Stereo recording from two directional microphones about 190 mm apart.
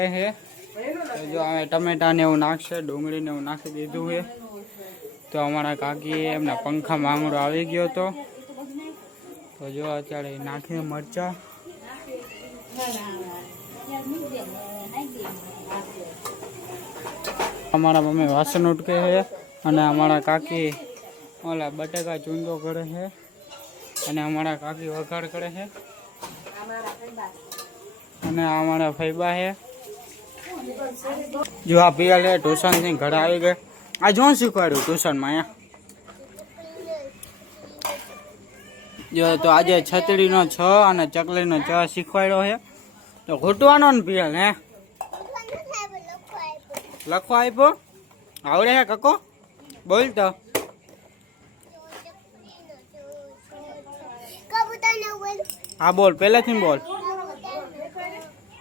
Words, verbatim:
જો અમે ટમેટા ને એવું નાખશે, ડુંગળી ને એવું નાખી દીધું છે. તો અમારા કાકી એમના પંખા માંગડો આવી ગયો હતો. તો જો અત્યારે નાખીને મરચા અમારા મમ્મી વાસણ ઉટકે છે અને અમારા કાકી ઓલા બટાકા ચૂંદો કરે છે અને અમારા કાકી વઘાર કરે છે અને અમારા ફૈબા છે. જો આ પિયા લે ટ્યુશન થી ઘરે આવી ગયે. આ જો શીખવાડ્યું ટ્યુશન માં અહીંયા. જો તો આજે છતરી નો છ અને ચકલી નો ચ શીખવાડ્યો છે. તો ઘૂંટવાનો ને પિયા હે લખવા આપ્યો આવડે હે કકો બોલ તો. હા બોલ પહેલેથી બોલ.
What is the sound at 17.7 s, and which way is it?
Speech, 45° left (ahead or behind).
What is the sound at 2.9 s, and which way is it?
Speech, 10° left (ahead or behind).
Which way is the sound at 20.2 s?
10° left (ahead or behind).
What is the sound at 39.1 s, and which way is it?
Speech, 35° left (ahead or behind).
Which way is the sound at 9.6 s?
Centre (ahead or behind).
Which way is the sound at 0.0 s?
20° left (ahead or behind).